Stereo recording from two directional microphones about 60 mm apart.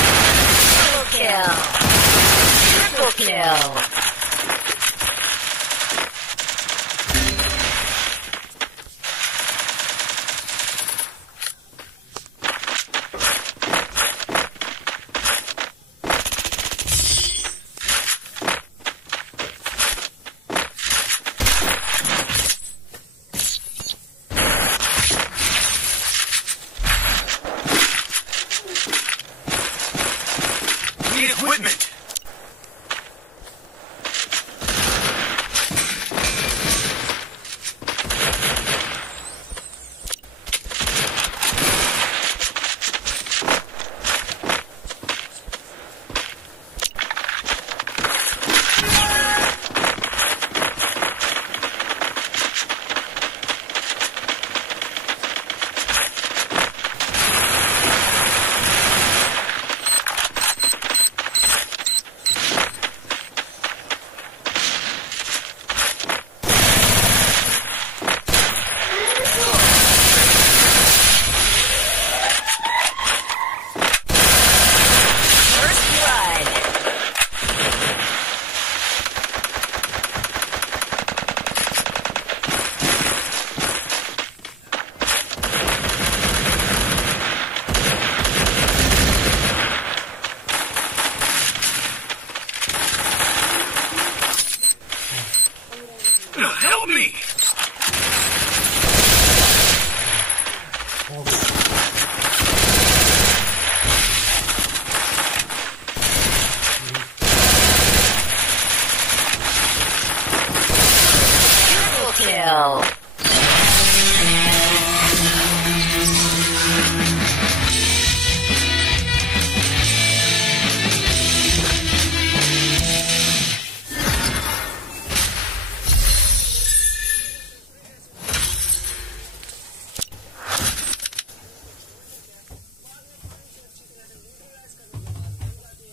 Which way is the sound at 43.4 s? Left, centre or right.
Left.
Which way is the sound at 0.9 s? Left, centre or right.
Left.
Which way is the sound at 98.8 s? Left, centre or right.
Centre.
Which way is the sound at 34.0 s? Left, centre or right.
Left.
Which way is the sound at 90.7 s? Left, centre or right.
Centre.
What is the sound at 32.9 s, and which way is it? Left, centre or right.
Walk, left.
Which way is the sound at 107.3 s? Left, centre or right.
Centre.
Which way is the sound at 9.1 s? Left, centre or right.
Left.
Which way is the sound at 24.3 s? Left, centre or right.
Left.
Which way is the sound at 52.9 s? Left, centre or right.
Left.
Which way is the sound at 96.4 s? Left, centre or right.
Left.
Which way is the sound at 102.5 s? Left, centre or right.
Centre.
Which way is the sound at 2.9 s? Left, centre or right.
Left.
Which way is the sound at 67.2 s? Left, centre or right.
Left.